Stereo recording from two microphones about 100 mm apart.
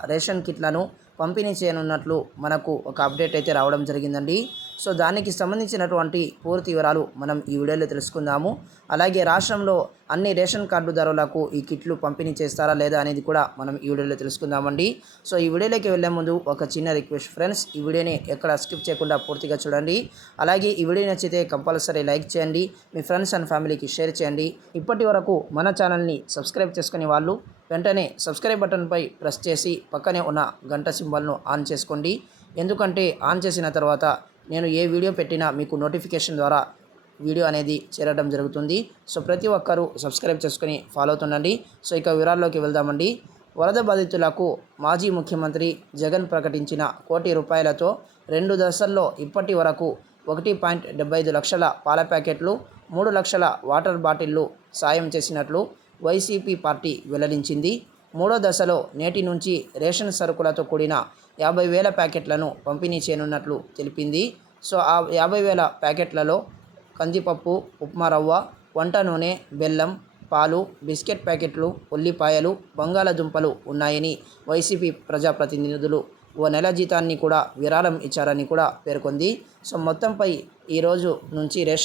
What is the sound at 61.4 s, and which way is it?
Speech, 45° right (ahead or behind).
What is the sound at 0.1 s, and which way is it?
Speech, 25° right (ahead or behind).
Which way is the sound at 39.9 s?
80° right.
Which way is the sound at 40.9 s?
50° right (ahead or behind).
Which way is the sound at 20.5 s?
35° right (ahead or behind).